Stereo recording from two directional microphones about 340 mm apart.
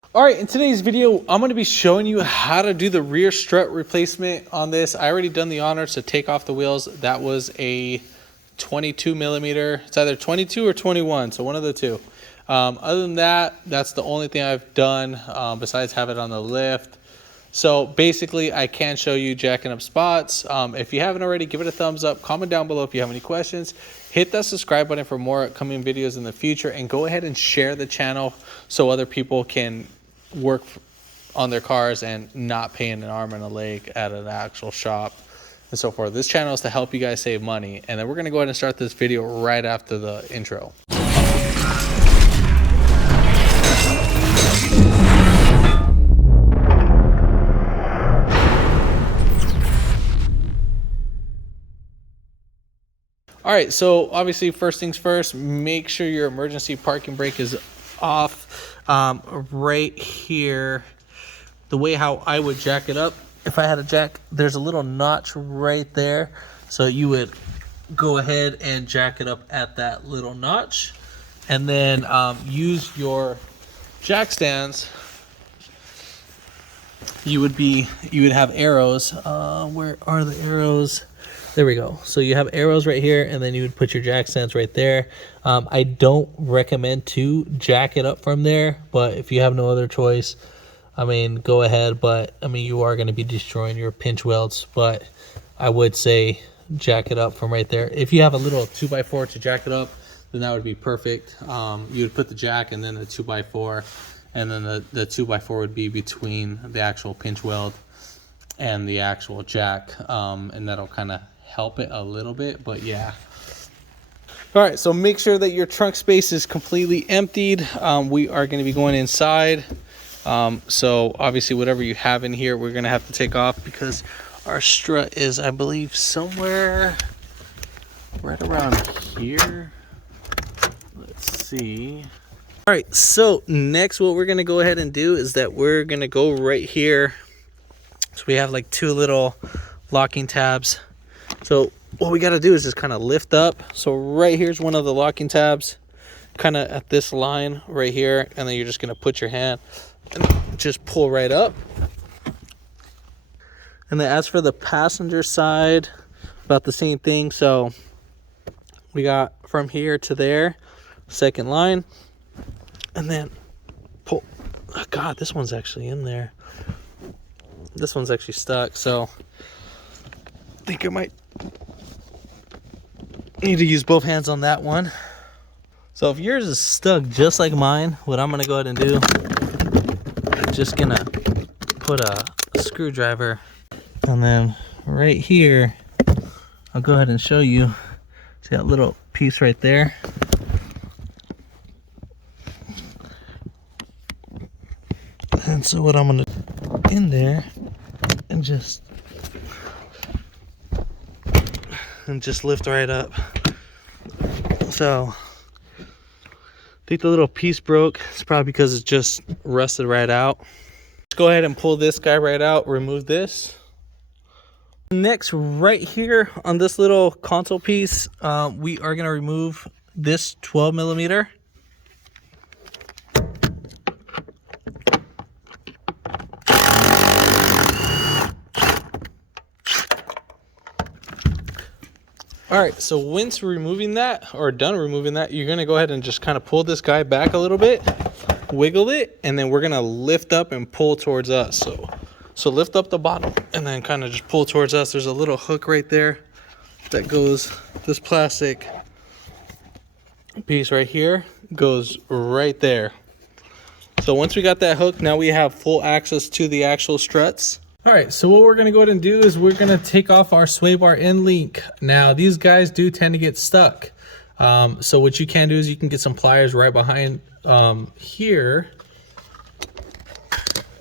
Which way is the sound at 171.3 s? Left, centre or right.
Left.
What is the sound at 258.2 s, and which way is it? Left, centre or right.
Speech, left.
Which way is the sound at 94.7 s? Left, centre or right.
Left.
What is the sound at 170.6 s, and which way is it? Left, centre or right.
Speech, centre.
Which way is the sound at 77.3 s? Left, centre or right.
Centre.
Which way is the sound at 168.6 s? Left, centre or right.
Centre.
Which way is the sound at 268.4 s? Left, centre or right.
Left.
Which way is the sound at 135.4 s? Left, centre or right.
Centre.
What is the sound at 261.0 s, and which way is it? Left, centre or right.
Speech, left.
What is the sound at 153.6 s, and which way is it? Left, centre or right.
Speech, centre.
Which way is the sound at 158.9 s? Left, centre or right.
Centre.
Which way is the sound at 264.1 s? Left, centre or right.
Left.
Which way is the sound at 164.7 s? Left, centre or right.
Centre.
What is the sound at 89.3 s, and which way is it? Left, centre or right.
Speech, centre.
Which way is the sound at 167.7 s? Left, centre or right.
Centre.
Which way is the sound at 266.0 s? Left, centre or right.
Left.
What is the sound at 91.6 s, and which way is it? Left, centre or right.
Speech, centre.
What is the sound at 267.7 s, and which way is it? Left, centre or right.
Speech, left.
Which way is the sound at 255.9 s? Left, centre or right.
Right.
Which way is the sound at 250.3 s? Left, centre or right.
Centre.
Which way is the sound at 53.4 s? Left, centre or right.
Centre.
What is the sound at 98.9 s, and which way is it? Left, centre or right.
Speech, centre.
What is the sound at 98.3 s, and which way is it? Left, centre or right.
Speech, left.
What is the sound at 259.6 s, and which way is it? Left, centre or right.
Speech, left.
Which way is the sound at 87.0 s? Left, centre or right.
Centre.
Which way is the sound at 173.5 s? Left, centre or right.
Centre.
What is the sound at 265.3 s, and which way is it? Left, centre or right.
Speech, left.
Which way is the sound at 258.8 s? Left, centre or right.
Left.